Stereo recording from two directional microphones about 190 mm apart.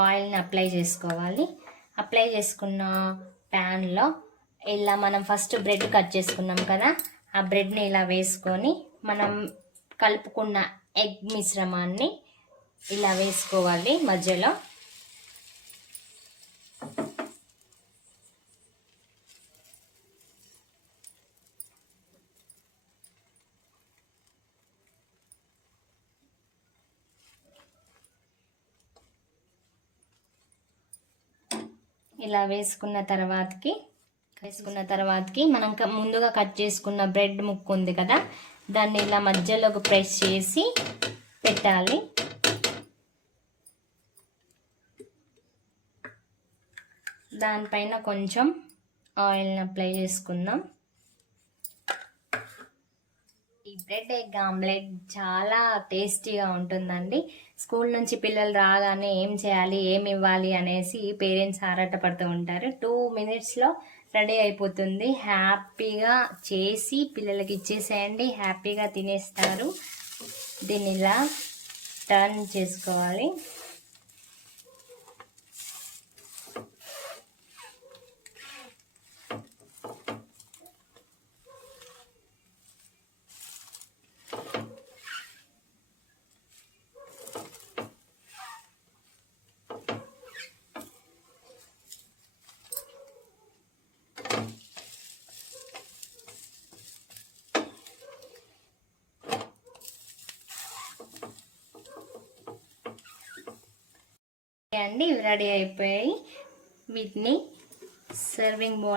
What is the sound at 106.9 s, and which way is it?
A woman's voice, 60° right (ahead or behind).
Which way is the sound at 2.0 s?
40° right (ahead or behind).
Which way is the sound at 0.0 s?
40° right (ahead or behind).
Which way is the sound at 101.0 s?
20° left (ahead or behind).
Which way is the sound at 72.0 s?
45° right (ahead or behind).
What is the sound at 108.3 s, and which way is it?
Speech, 50° right (ahead or behind).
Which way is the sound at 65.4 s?
45° right (ahead or behind).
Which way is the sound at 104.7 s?
45° right (ahead or behind).